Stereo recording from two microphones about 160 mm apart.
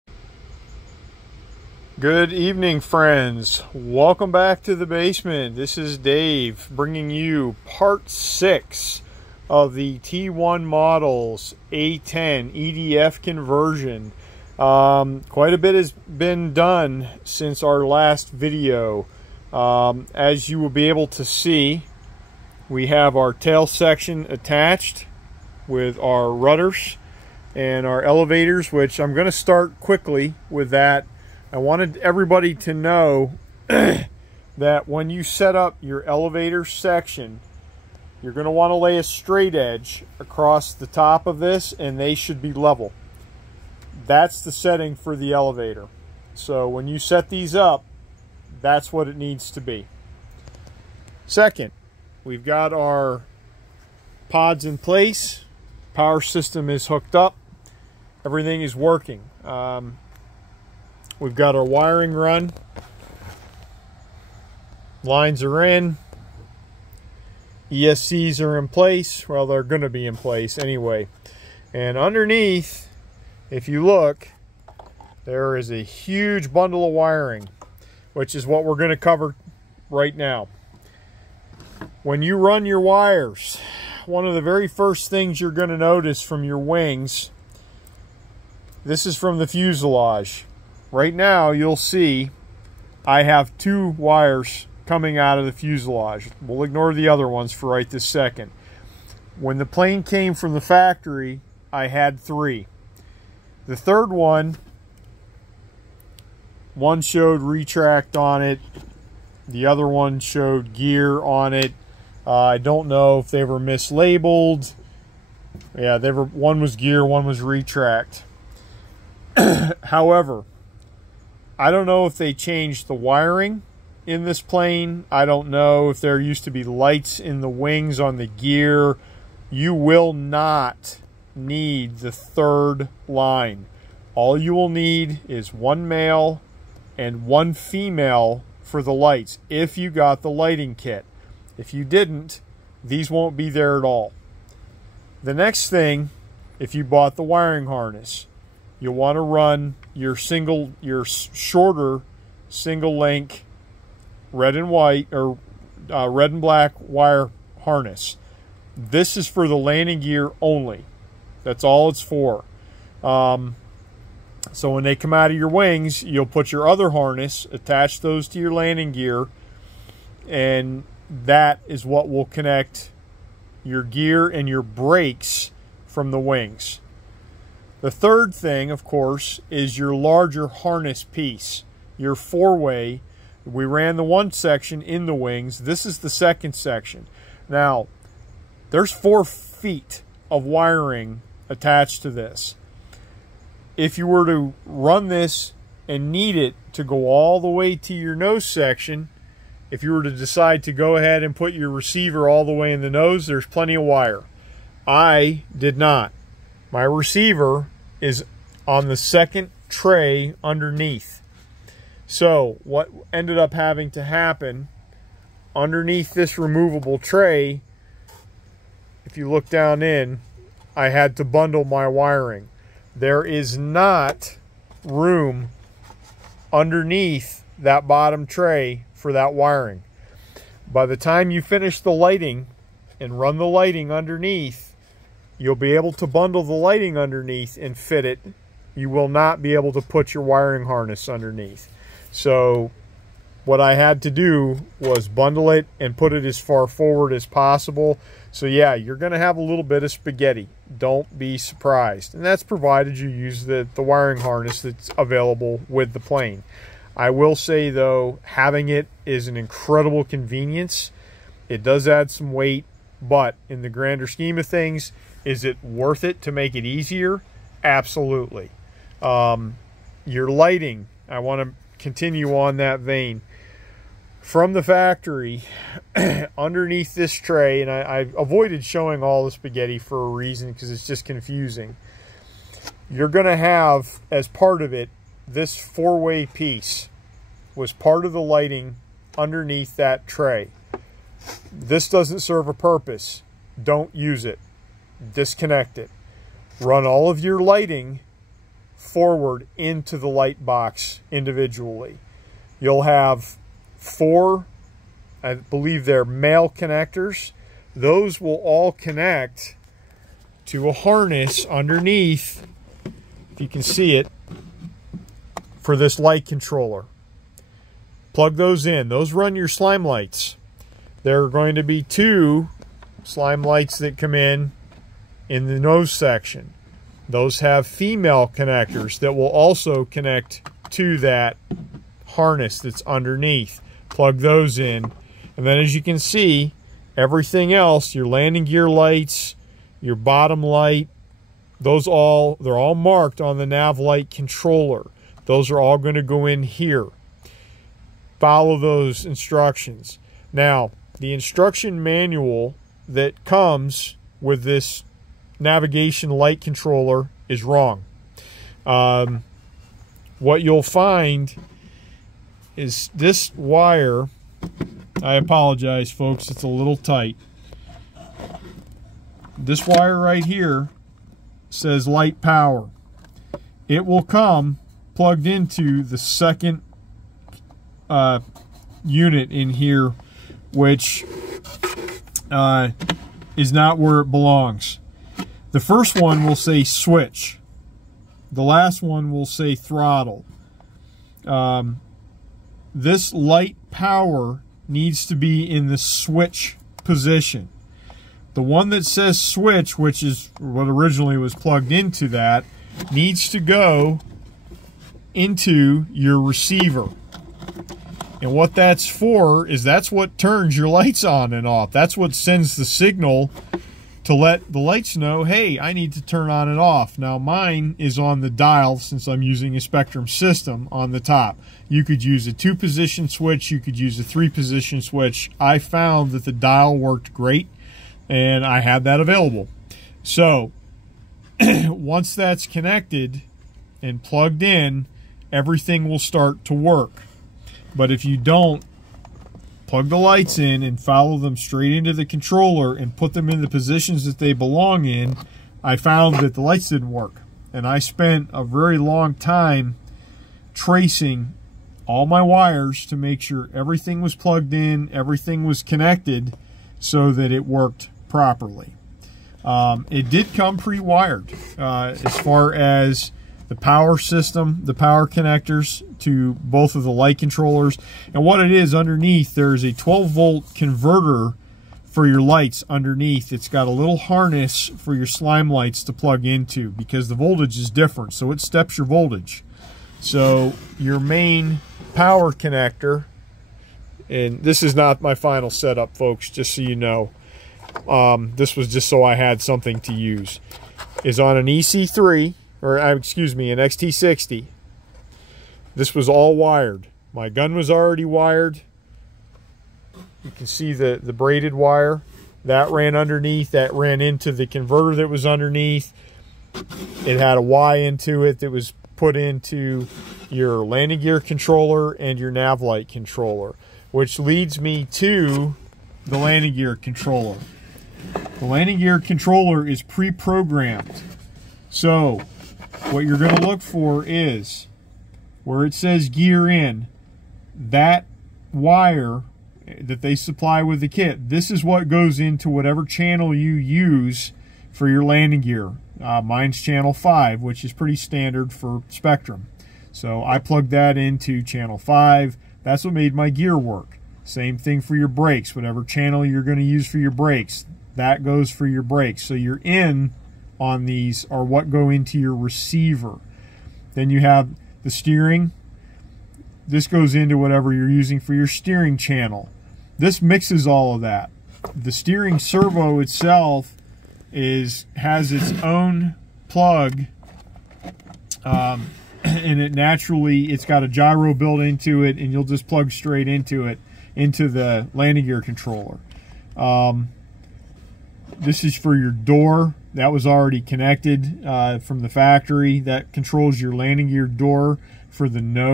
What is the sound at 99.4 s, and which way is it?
Speech, 20° right (ahead or behind).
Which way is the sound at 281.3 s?
20° right (ahead or behind).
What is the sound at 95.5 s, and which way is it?
Speech, 15° right (ahead or behind).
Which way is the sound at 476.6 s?
30° right (ahead or behind).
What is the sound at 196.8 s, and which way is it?
Speech, 25° right (ahead or behind).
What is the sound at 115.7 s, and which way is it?
Speech, 35° right (ahead or behind).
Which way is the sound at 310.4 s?
50° right (ahead or behind).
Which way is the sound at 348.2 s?
30° right (ahead or behind).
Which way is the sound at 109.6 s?
35° right (ahead or behind).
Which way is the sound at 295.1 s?
15° right (ahead or behind).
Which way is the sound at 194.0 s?
25° right (ahead or behind).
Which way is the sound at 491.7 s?
30° right (ahead or behind).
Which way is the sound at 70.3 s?
25° right (ahead or behind).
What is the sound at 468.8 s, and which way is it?
Speech, 35° right (ahead or behind).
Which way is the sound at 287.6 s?
20° right (ahead or behind).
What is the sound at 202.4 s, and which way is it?
Speech, 40° right (ahead or behind).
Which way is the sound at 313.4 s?
45° right (ahead or behind).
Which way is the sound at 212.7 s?
15° right (ahead or behind).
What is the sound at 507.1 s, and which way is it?
Speech, 30° right (ahead or behind).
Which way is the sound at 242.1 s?
5° right (ahead or behind).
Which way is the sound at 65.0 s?
25° right (ahead or behind).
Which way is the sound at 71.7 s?
15° right (ahead or behind).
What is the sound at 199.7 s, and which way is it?
Speech, 30° right (ahead or behind).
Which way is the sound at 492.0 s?
30° right (ahead or behind).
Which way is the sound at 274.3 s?
5° right (ahead or behind).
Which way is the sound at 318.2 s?
40° right (ahead or behind).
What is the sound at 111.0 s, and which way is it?
Speech, 25° right (ahead or behind).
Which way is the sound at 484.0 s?
50° right (ahead or behind).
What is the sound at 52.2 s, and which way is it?
Speech, 45° right (ahead or behind).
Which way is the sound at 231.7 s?
15° right (ahead or behind).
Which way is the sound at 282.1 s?
90° right.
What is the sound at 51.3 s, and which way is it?
Speech, 30° right (ahead or behind).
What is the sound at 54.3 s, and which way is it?
Speech, 30° right (ahead or behind).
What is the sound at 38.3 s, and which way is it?
Speech, 15° right (ahead or behind).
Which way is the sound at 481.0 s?
30° right (ahead or behind).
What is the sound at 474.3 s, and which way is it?
Speech, 35° right (ahead or behind).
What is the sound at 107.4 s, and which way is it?
Speech, 20° right (ahead or behind).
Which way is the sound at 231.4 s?
25° right (ahead or behind).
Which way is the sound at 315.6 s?
20° right (ahead or behind).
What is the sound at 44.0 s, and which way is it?
Speech, 15° right (ahead or behind).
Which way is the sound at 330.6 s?
35° right (ahead or behind).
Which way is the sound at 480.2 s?
45° right (ahead or behind).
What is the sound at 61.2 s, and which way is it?
Speech, 25° right (ahead or behind).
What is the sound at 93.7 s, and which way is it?
Speech, 20° right (ahead or behind).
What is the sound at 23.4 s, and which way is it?
Speech, 10° right (ahead or behind).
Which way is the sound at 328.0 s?
35° right (ahead or behind).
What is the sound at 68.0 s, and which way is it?
Speech, 15° right (ahead or behind).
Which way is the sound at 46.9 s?
25° right (ahead or behind).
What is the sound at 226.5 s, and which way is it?
Speech, 5° right (ahead or behind).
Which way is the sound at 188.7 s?
15° right (ahead or behind).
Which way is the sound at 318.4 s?
25° right (ahead or behind).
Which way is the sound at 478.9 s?
40° right (ahead or behind).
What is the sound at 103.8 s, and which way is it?
Speech, 20° right (ahead or behind).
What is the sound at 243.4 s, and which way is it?
Speech, 25° right (ahead or behind).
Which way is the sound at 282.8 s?
15° right (ahead or behind).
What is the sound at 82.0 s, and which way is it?
Speech, 20° right (ahead or behind).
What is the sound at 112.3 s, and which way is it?
Speech, 30° right (ahead or behind).